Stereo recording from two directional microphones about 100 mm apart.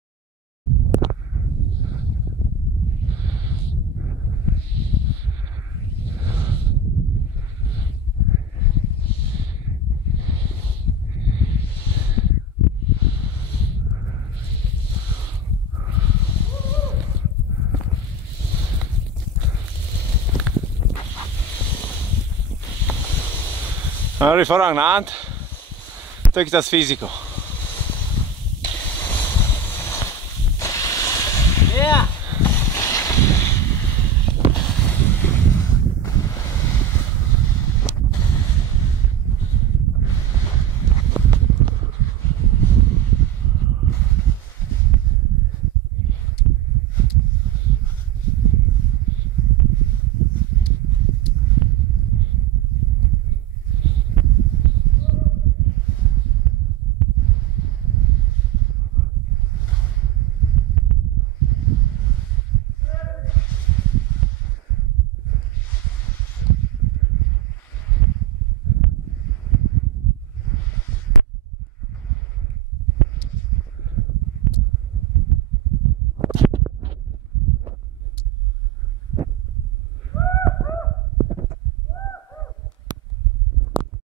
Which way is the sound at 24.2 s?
25° right (ahead or behind).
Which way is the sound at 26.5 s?
10° right (ahead or behind).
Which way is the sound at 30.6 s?
35° left (ahead or behind).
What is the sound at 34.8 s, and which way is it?
Boat, 20° left (ahead or behind).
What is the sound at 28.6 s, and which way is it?
Waves, 15° left (ahead or behind).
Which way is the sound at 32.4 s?
30° left (ahead or behind).